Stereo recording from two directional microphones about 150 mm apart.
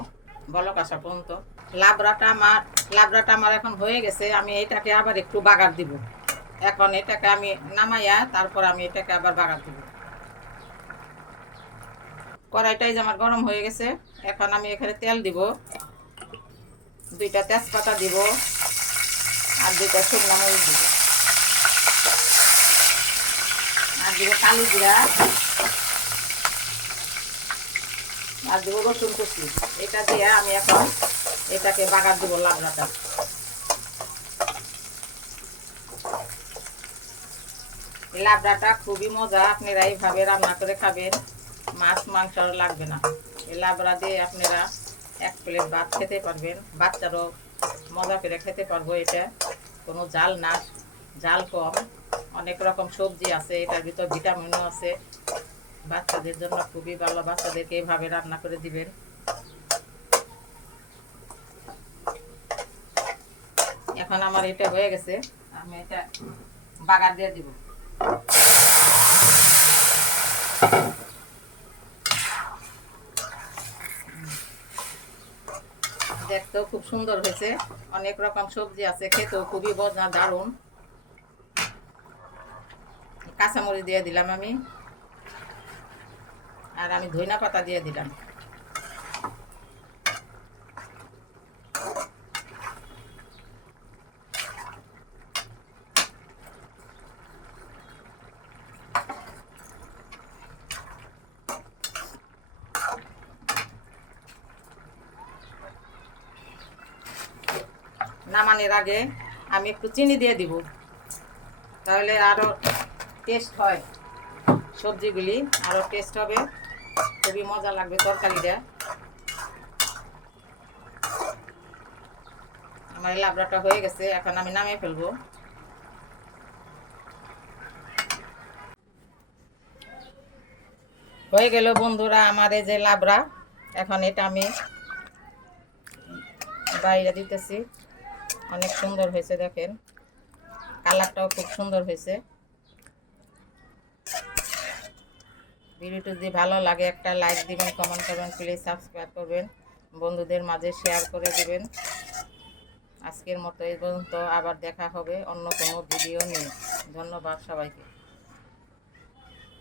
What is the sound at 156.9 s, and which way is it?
Speech, 55° left (ahead or behind).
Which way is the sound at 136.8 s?
55° left (ahead or behind).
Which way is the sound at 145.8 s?
55° left (ahead or behind).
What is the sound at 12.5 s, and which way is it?
Speech, 45° left (ahead or behind).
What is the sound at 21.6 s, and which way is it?
Frying, 10° right (ahead or behind).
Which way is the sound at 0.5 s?
60° left (ahead or behind).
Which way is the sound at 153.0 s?
55° left (ahead or behind).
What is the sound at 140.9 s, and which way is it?
Speech, 55° left (ahead or behind).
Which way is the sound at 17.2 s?
60° left (ahead or behind).